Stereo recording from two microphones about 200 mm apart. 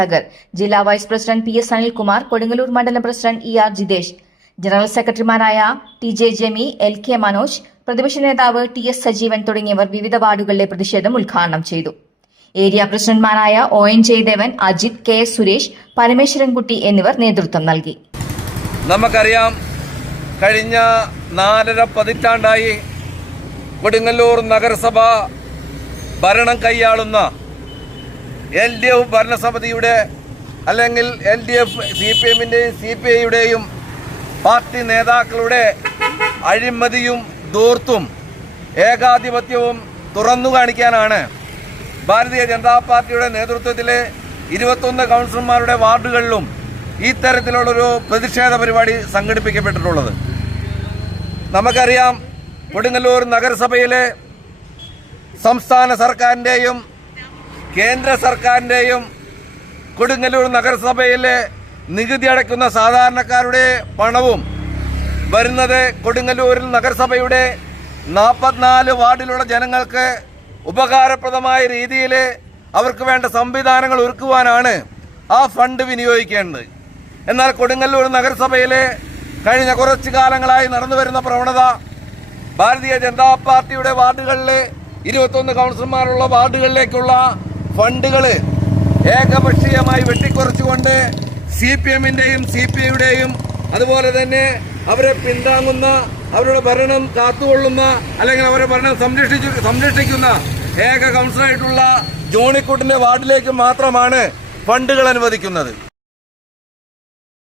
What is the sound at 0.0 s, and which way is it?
A woman's voice, 15° right (ahead or behind).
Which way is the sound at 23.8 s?
Centre (ahead or behind).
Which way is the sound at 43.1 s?
10° right (ahead or behind).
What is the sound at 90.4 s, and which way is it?
Speech, 15° right (ahead or behind).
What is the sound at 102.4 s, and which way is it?
Speech, 35° right (ahead or behind).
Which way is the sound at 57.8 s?
5° right (ahead or behind).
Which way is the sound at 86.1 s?
25° left (ahead or behind).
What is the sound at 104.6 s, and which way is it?
A man's voice, 5° right (ahead or behind).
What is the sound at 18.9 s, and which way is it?
Speech, centre (ahead or behind).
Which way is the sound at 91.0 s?
60° right (ahead or behind).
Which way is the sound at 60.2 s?
5° left (ahead or behind).